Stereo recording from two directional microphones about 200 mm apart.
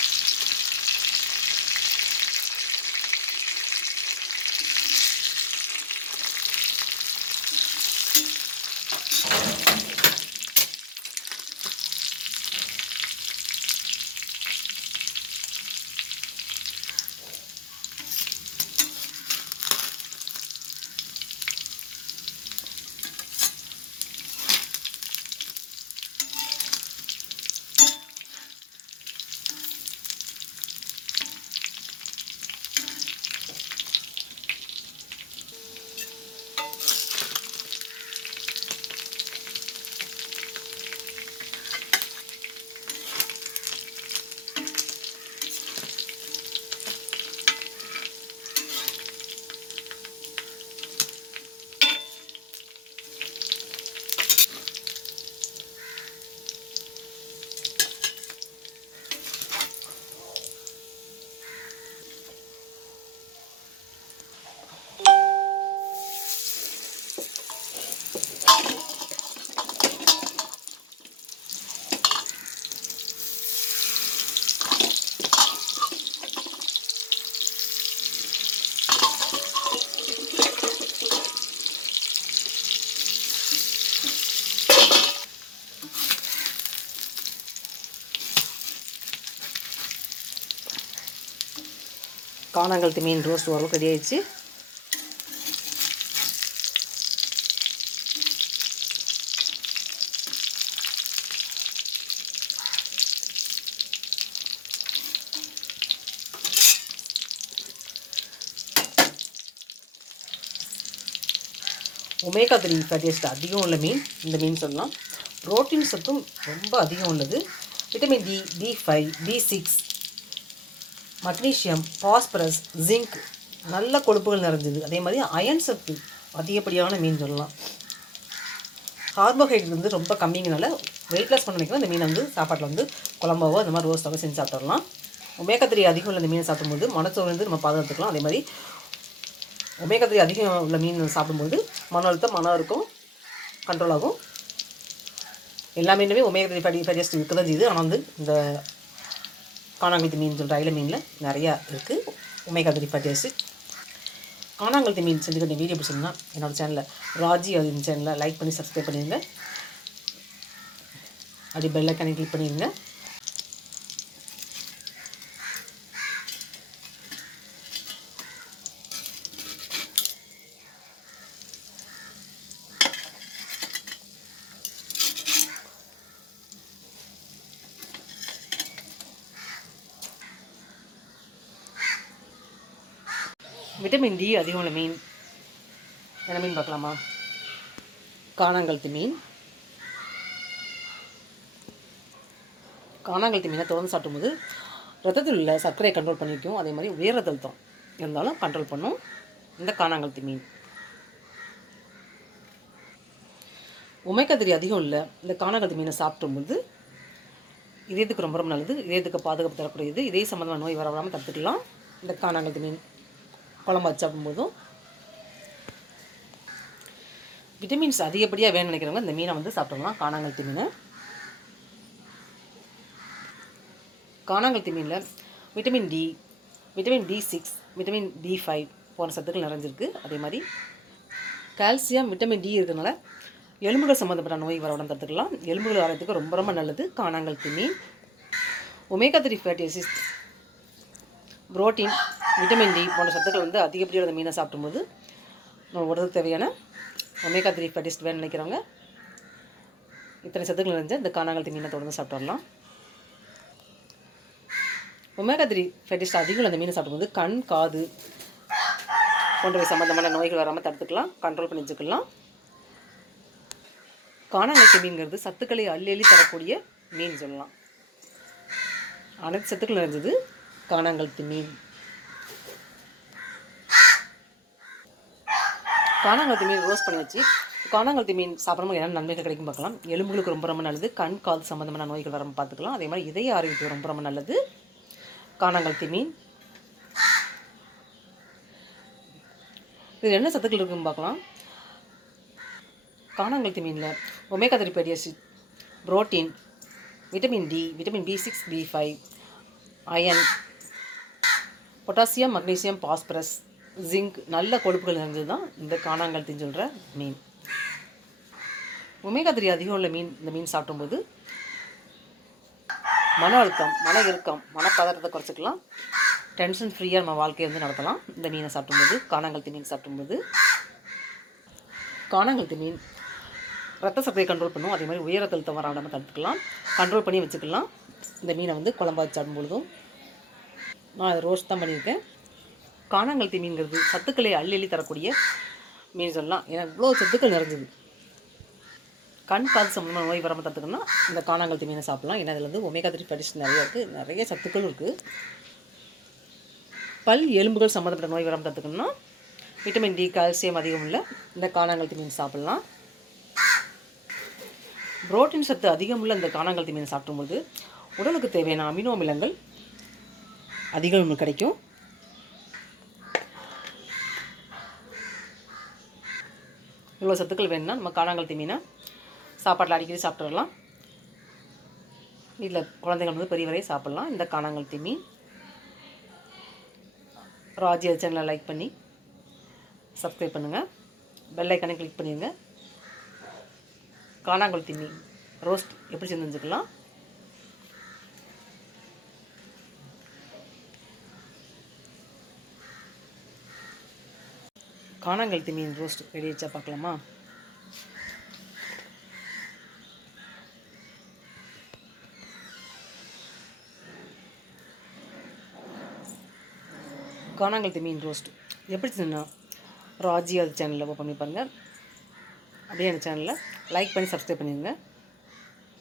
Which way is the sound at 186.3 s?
Centre (ahead or behind).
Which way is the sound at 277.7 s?
15° right (ahead or behind).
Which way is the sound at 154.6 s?
Centre (ahead or behind).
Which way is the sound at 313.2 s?
10° right (ahead or behind).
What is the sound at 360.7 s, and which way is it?
Speech, 35° right (ahead or behind).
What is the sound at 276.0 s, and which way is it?
Speech, 15° right (ahead or behind).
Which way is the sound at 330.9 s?
30° right (ahead or behind).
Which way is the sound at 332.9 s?
10° right (ahead or behind).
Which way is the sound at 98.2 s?
10° left (ahead or behind).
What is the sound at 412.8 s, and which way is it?
Speech, 10° right (ahead or behind).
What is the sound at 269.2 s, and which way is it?
Speech, 10° right (ahead or behind).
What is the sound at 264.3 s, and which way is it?
Speech, 15° right (ahead or behind).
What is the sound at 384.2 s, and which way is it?
A woman's voice, 10° right (ahead or behind).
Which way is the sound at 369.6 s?
10° right (ahead or behind).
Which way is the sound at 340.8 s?
20° right (ahead or behind).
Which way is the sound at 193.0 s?
15° right (ahead or behind).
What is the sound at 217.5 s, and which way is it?
A woman's voice, 15° right (ahead or behind).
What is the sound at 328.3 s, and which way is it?
Speech, 20° right (ahead or behind).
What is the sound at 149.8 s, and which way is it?
Speech, centre (ahead or behind).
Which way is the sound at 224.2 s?
15° right (ahead or behind).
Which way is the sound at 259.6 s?
10° right (ahead or behind).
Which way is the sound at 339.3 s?
10° right (ahead or behind).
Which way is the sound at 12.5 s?
5° right (ahead or behind).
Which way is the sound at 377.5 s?
10° right (ahead or behind).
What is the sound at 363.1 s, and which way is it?
Music, 35° left (ahead or behind).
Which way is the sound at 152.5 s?
Centre (ahead or behind).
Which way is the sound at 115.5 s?
5° left (ahead or behind).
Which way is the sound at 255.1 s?
20° right (ahead or behind).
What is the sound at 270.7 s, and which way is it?
A woman's voice, 30° right (ahead or behind).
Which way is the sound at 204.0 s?
25° right (ahead or behind).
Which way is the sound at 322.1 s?
20° right (ahead or behind).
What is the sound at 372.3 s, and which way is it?
A woman's voice, 10° right (ahead or behind).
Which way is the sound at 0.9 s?
15° left (ahead or behind).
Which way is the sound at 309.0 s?
15° right (ahead or behind).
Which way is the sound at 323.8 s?
10° right (ahead or behind).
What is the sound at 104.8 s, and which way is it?
Frying, 10° left (ahead or behind).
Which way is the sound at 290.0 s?
15° right (ahead or behind).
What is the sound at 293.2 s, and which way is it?
A woman's voice, 15° right (ahead or behind).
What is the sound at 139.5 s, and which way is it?
Speech, centre (ahead or behind).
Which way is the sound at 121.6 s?
5° left (ahead or behind).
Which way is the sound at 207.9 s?
10° right (ahead or behind).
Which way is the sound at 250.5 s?
15° right (ahead or behind).